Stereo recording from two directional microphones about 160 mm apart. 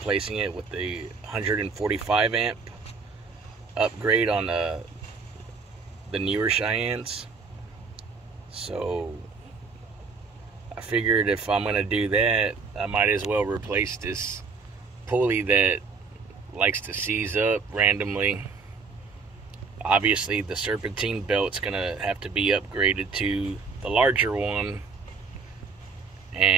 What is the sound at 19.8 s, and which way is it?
Speech, 10° right (ahead or behind).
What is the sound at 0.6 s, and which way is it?
Speech, 5° right (ahead or behind).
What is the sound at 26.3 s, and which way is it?
Speech, 5° right (ahead or behind).